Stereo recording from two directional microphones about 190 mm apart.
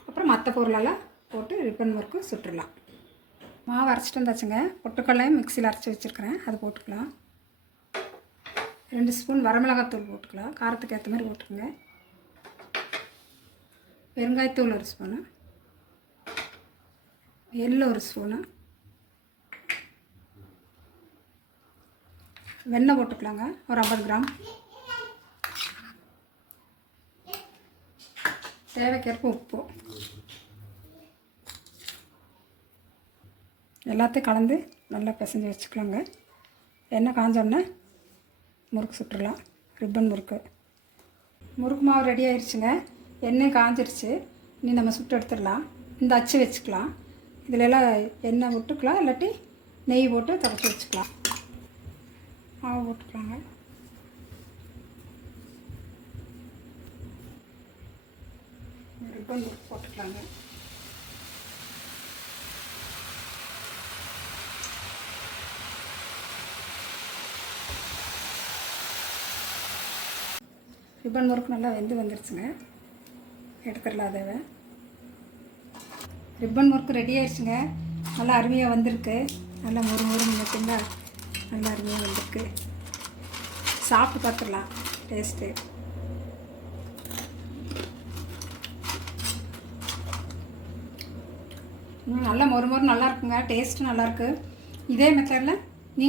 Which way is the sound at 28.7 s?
60° right (ahead or behind).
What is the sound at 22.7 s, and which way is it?
Speech, 60° right (ahead or behind).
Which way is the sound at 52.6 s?
40° right (ahead or behind).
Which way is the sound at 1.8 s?
45° right (ahead or behind).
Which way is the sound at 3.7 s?
55° right (ahead or behind).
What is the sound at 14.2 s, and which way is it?
Speech, 65° right (ahead or behind).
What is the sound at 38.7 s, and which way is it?
A woman's voice, 45° right (ahead or behind).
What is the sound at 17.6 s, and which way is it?
Speech, 65° right (ahead or behind).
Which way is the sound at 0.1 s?
40° right (ahead or behind).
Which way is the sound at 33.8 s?
50° right (ahead or behind).